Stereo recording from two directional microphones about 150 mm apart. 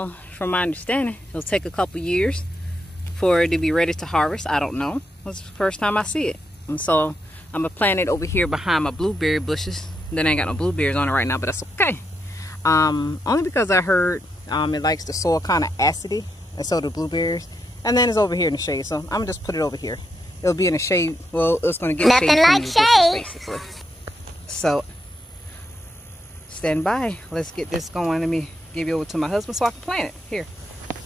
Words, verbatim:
From my understanding, it'll take a couple years for it to be ready to harvest. I don't know. It's the first time I see it. And so I'm gonna plant it over here behind my blueberry bushes. Then I ain't got no blueberries on it right now, but that's okay. Um, only because I heard um, it likes the soil kind of acidy, and so do blueberries. And then it's over here in the shade, so I'm gonna just put it over here. It'll be in the shade. Well, it's gonna get nothing shade like shade. Basically. So stand by. Let's get this going. Let me give you over to my husband so I can plant it here.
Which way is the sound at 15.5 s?
20° left (ahead or behind).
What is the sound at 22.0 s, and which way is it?
Speech, centre (ahead or behind).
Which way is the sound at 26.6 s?
5° left (ahead or behind).